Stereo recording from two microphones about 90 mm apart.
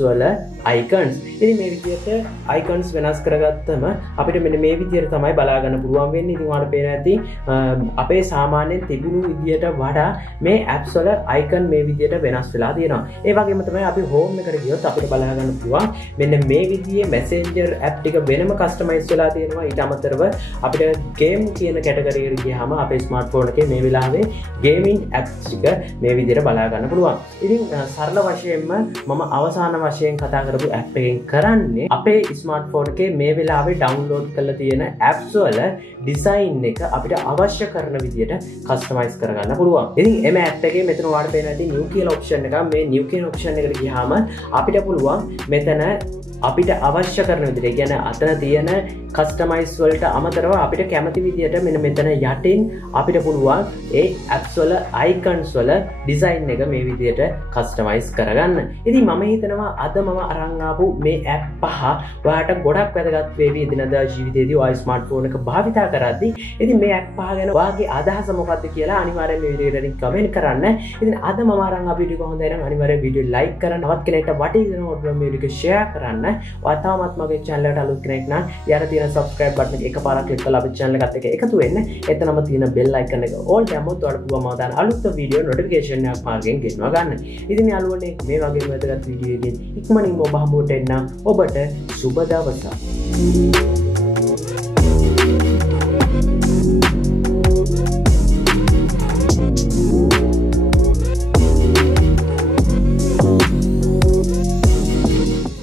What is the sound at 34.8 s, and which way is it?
Speech, 20° left (ahead or behind).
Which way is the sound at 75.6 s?
20° left (ahead or behind).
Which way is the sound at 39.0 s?
30° left (ahead or behind).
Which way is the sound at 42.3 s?
20° left (ahead or behind).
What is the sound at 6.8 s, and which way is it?
Speech, 20° left (ahead or behind).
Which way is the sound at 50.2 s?
Centre (ahead or behind).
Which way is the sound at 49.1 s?
20° left (ahead or behind).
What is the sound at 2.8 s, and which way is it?
Speech, 20° left (ahead or behind).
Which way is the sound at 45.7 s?
20° left (ahead or behind).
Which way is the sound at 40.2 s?
15° left (ahead or behind).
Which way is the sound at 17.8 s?
35° left (ahead or behind).